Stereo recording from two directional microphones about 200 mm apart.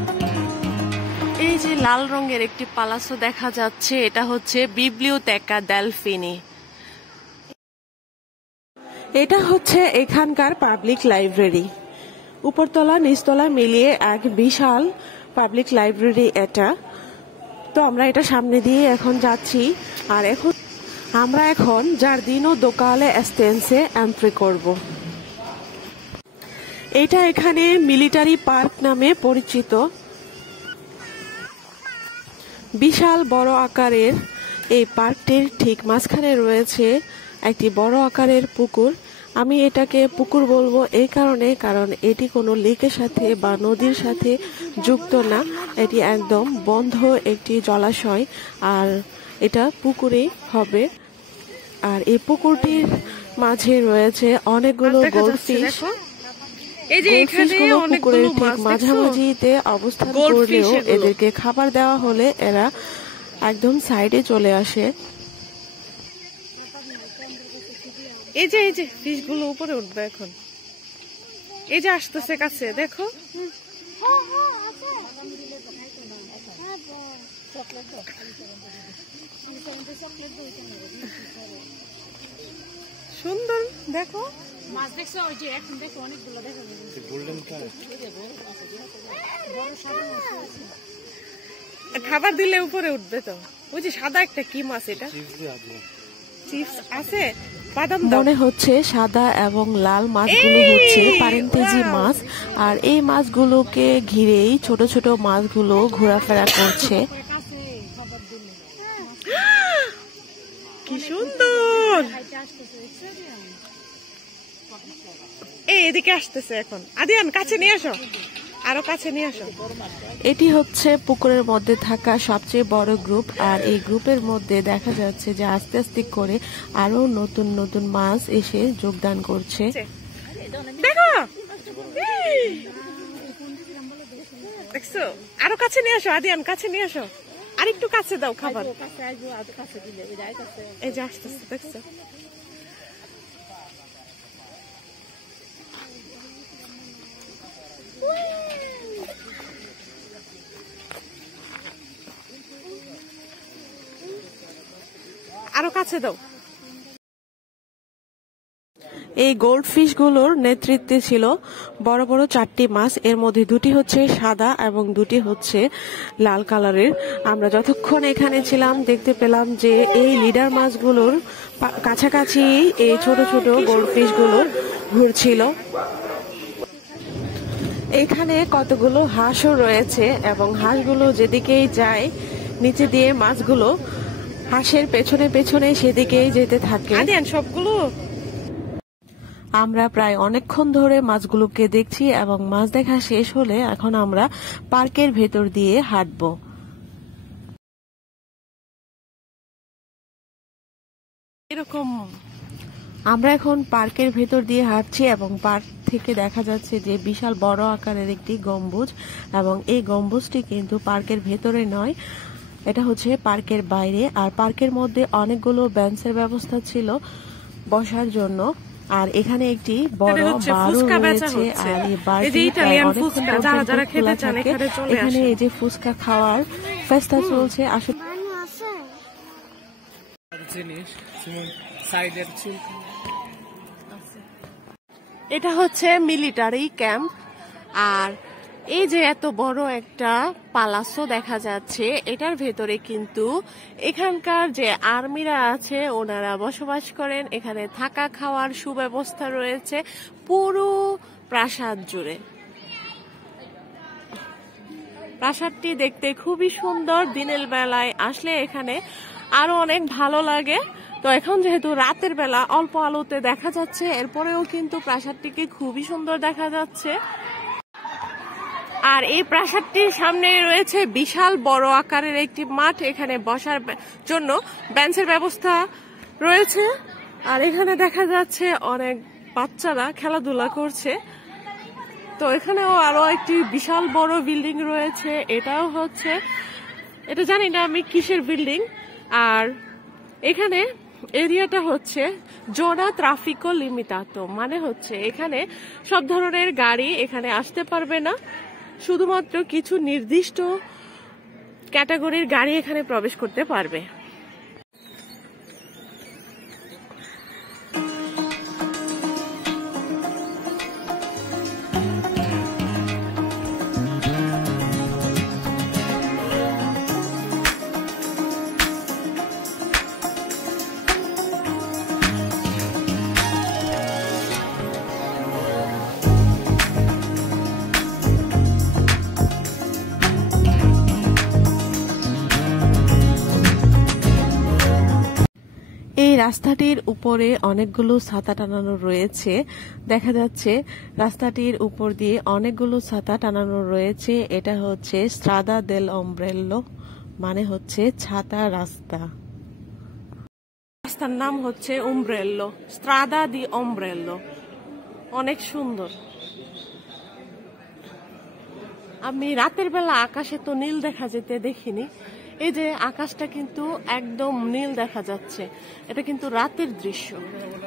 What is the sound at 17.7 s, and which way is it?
A woman's voice, 40° left (ahead or behind).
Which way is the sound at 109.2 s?
5° right (ahead or behind).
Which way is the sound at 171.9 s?
50° left (ahead or behind).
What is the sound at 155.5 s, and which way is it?
Speech, centre (ahead or behind).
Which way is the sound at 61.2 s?
50° left (ahead or behind).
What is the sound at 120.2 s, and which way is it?
Speech, 55° left (ahead or behind).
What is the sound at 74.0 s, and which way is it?
Speech, 35° left (ahead or behind).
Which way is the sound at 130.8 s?
Centre (ahead or behind).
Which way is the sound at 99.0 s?
50° left (ahead or behind).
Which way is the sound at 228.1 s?
15° right (ahead or behind).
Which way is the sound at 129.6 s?
45° left (ahead or behind).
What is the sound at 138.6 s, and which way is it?
Speech, 40° left (ahead or behind).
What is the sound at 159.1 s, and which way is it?
Speech, 55° left (ahead or behind).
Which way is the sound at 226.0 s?
40° left (ahead or behind).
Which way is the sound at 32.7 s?
50° left (ahead or behind).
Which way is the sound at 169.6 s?
55° left (ahead or behind).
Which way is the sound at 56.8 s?
5° right (ahead or behind).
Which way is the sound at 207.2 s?
35° left (ahead or behind).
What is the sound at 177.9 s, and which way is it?
A woman's voice, 55° left (ahead or behind).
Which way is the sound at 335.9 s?
45° left (ahead or behind).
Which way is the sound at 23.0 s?
50° left (ahead or behind).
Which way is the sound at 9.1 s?
55° left (ahead or behind).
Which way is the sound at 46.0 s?
50° left (ahead or behind).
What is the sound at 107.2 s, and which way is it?
Music, 40° left (ahead or behind).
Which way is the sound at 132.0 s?
5° left (ahead or behind).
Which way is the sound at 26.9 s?
60° left (ahead or behind).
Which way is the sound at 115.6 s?
5° right (ahead or behind).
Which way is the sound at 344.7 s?
40° left (ahead or behind).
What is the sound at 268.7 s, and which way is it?
A woman's voice, 10° left (ahead or behind).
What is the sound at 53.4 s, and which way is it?
Speech, 50° left (ahead or behind).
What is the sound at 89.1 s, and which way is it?
Speech, 35° left (ahead or behind).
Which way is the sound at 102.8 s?
50° left (ahead or behind).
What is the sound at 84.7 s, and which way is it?
Speech, 30° left (ahead or behind).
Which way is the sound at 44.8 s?
20° left (ahead or behind).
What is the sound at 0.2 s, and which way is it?
Music, centre (ahead or behind).